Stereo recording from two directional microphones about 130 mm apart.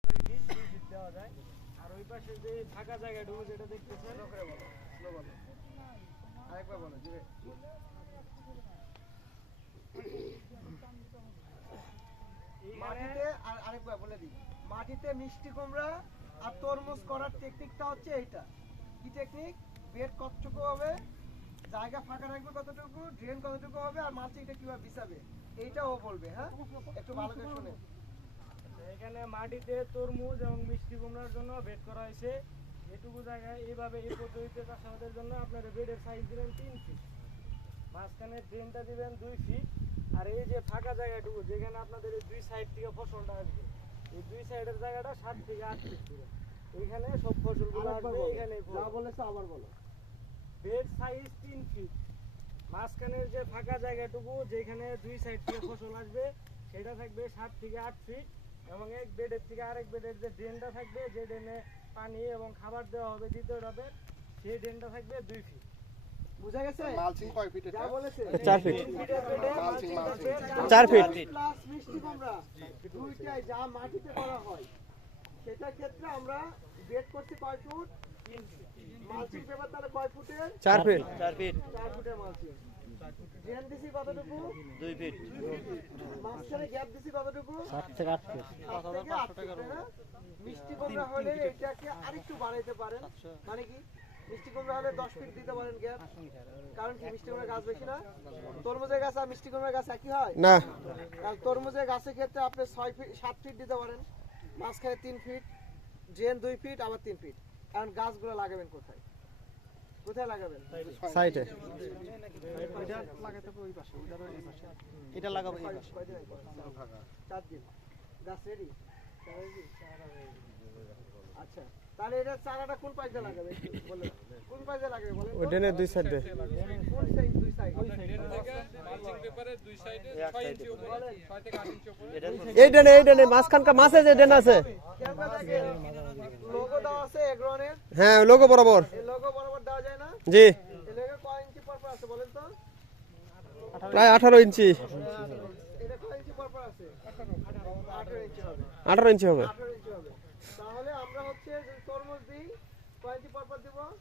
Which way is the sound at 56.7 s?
20° right (ahead or behind).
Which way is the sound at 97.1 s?
Centre (ahead or behind).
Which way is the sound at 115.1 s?
5° left (ahead or behind).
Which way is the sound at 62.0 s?
15° right (ahead or behind).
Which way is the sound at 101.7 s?
15° right (ahead or behind).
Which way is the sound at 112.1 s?
Centre (ahead or behind).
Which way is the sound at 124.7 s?
10° right (ahead or behind).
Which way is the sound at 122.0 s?
15° right (ahead or behind).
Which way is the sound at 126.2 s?
5° left (ahead or behind).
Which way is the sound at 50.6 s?
35° right (ahead or behind).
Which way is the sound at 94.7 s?
15° right (ahead or behind).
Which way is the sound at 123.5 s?
90° right.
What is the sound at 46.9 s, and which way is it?
Speech, 25° right (ahead or behind).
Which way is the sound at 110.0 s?
15° right (ahead or behind).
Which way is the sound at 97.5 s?
15° right (ahead or behind).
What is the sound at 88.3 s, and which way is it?
Speech, 10° right (ahead or behind).